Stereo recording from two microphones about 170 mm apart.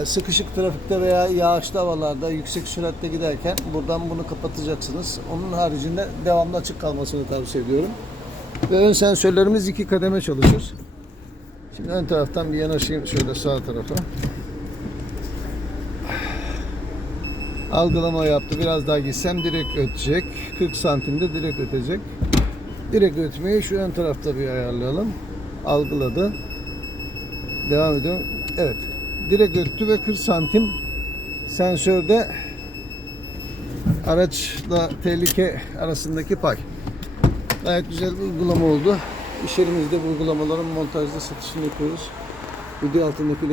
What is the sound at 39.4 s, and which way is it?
Speech, 40° right (ahead or behind).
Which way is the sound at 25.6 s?
15° left (ahead or behind).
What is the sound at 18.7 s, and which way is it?
Speech, 10° right (ahead or behind).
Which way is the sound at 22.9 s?
15° right (ahead or behind).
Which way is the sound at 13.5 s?
25° left (ahead or behind).